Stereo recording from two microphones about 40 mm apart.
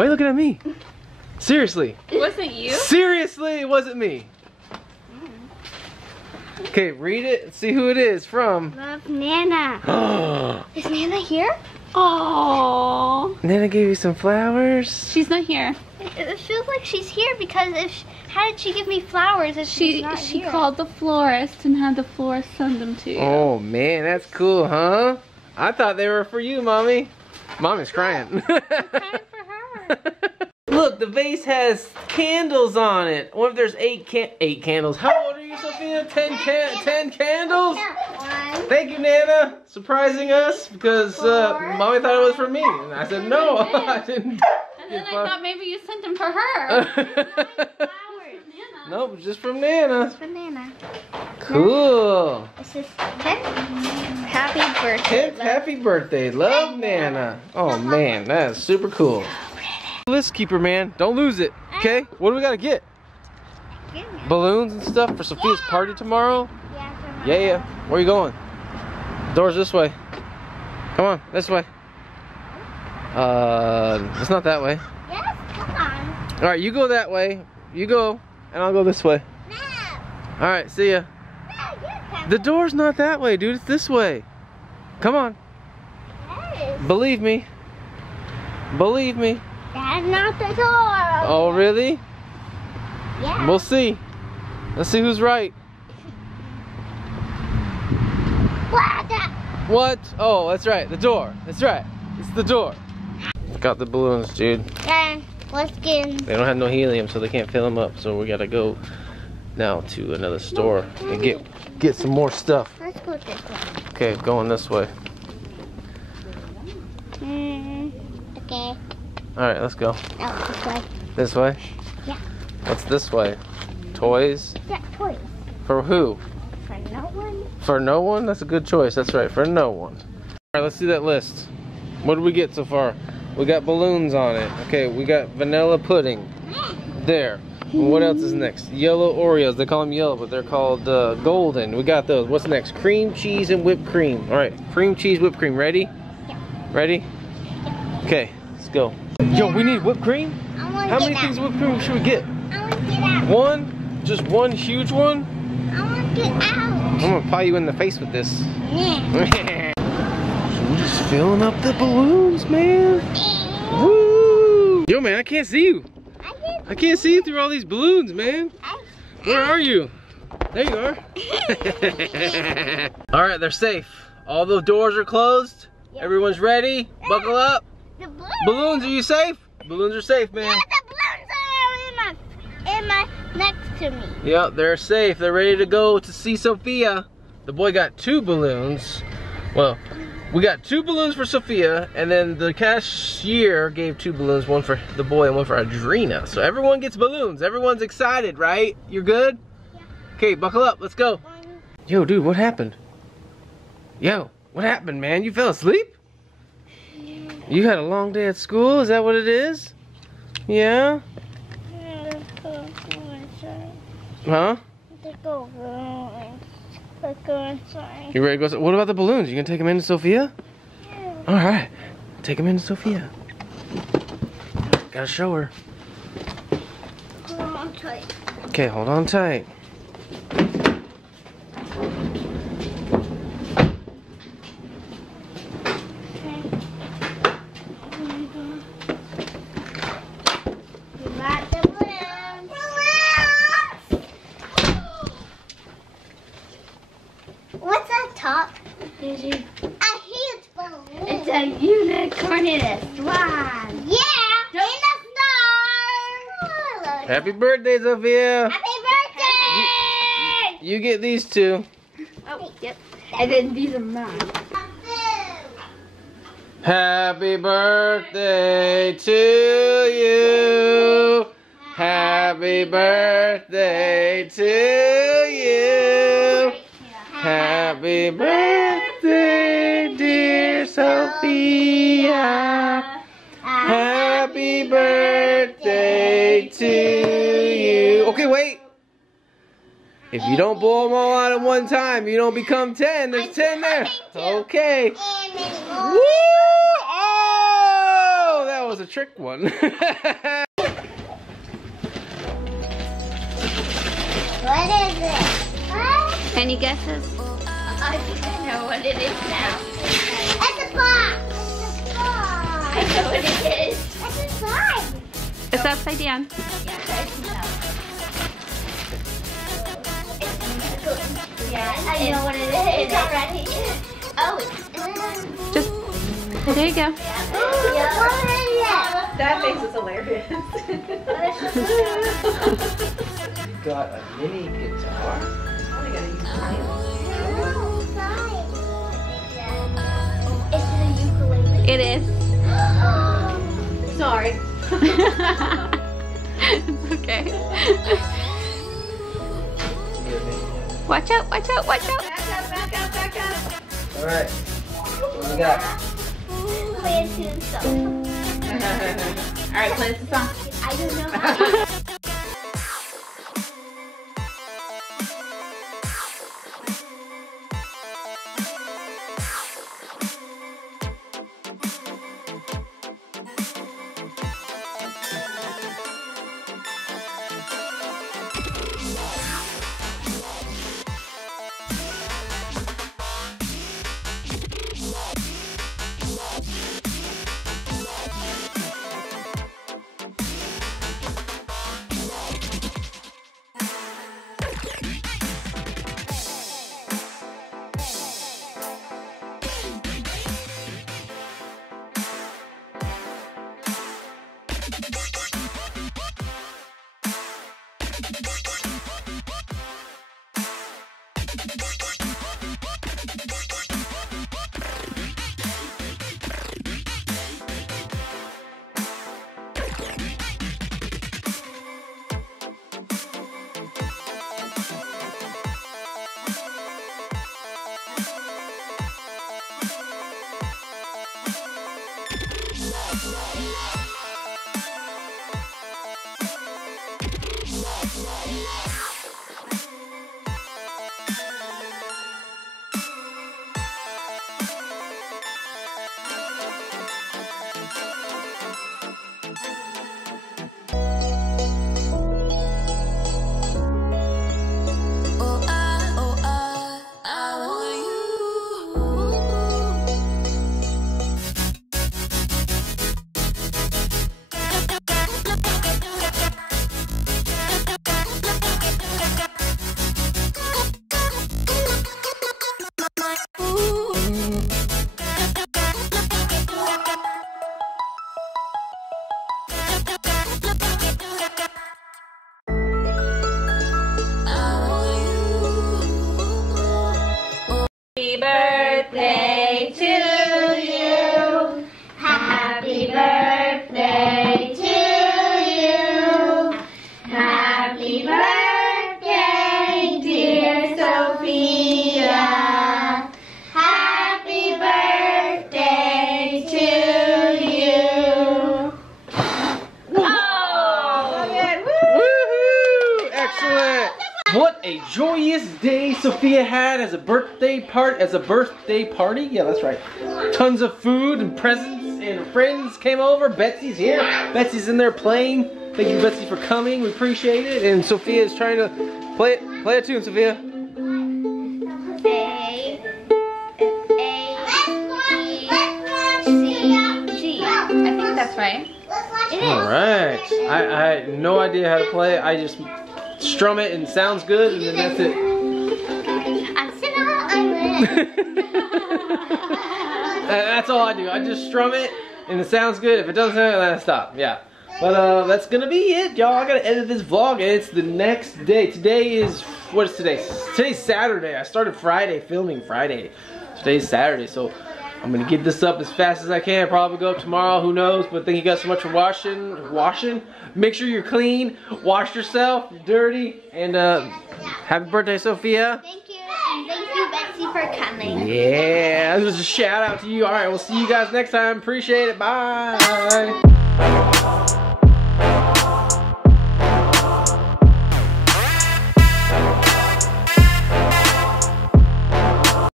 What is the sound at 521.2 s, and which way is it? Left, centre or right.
Speech, centre.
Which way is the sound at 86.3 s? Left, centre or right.
Centre.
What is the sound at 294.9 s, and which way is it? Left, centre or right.
Babbling, centre.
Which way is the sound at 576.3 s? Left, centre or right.
Right.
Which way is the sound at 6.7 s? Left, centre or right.
Right.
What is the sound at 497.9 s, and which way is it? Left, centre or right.
Child singing, right.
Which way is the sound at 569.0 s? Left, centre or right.
Centre.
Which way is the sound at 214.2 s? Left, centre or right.
Right.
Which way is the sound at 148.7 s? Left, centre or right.
Right.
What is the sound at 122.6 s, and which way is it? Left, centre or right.
Speech, right.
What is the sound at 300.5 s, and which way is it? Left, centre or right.
Bird, centre.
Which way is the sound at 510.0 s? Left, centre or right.
Right.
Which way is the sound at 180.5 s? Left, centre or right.
Right.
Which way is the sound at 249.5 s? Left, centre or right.
Right.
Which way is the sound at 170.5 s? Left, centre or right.
Right.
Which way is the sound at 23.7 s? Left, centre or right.
Right.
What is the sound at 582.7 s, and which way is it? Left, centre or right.
Music, centre.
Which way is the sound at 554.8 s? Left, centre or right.
Centre.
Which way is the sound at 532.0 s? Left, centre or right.
Centre.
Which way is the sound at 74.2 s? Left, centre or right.
Right.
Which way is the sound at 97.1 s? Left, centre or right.
Centre.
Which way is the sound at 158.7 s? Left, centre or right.
Centre.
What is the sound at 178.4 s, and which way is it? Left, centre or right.
Speech, centre.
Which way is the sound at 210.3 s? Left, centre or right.
Right.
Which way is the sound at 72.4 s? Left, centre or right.
Right.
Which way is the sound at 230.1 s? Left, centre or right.
Right.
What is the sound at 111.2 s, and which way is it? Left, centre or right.
Speech, right.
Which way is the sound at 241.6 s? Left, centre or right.
Centre.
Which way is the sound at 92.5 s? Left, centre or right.
Right.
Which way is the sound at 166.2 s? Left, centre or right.
Right.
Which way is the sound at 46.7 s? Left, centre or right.
Right.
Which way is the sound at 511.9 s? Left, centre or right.
Right.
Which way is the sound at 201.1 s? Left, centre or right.
Centre.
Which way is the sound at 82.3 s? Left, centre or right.
Right.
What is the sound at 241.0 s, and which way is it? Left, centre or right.
Clip-clop, right.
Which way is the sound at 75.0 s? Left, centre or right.
Right.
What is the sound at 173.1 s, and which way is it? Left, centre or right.
Speech, centre.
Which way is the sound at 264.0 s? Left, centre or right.
Centre.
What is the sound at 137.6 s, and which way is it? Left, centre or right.
Speech, centre.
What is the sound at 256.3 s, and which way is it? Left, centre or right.
Cat, right.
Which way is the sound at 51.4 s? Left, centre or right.
Right.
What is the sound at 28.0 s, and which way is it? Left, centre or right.
Speech, centre.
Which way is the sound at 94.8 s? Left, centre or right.
Right.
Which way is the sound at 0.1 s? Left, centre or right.
Right.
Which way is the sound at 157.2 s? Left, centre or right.
Right.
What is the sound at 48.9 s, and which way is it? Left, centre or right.
Speech, right.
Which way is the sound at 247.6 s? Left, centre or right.
Centre.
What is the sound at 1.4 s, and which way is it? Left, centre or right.
A woman's voice, centre.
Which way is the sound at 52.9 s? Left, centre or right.
Centre.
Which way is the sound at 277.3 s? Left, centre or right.
Right.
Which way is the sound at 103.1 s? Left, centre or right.
Centre.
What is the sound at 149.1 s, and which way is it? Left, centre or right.
Speech, right.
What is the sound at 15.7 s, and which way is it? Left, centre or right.
Speech, right.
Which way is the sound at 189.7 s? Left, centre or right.
Centre.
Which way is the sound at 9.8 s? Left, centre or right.
Right.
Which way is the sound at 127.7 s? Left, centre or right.
Right.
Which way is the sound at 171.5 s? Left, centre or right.
Right.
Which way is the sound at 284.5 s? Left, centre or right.
Right.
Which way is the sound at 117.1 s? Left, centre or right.
Centre.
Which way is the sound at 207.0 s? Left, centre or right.
Centre.